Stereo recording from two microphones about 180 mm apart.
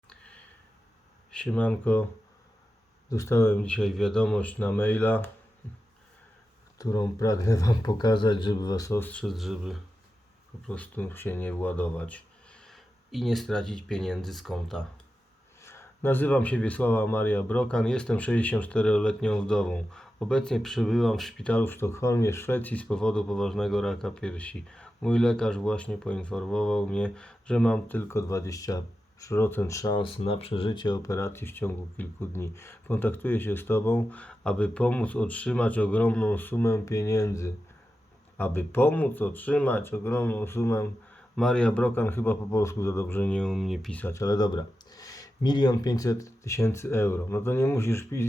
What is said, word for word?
Siemanko, dostałem dzisiaj wiadomość na maila, którą pragnę Wam pokazać, żeby Was ostrzec, żeby po prostu się nie władować i nie stracić pieniędzy z konta. Nazywam się Wiesława Maria Brokan, jestem sześćdziesięcioczteroletnią wdową. Obecnie przebyłam w szpitalu w Sztokholmie, w Szwecji z powodu poważnego raka piersi. Mój lekarz właśnie poinformował mnie, że mam tylko dwadzieścia procent szans na przeżycie operacji w ciągu kilku dni. Kontaktuję się z Tobą, aby pomóc otrzymać ogromną sumę pieniędzy. Aby pomóc otrzymać ogromną sumę... Maria Brokan chyba po polsku za dobrze nie umie pisać, ale dobra. Milion pięćset tysięcy euro. No to nie musisz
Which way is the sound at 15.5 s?
15° left (ahead or behind).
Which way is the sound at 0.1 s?
5° left (ahead or behind).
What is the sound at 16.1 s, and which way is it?
Speech, 10° left (ahead or behind).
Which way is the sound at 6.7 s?
20° left (ahead or behind).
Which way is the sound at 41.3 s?
5° left (ahead or behind).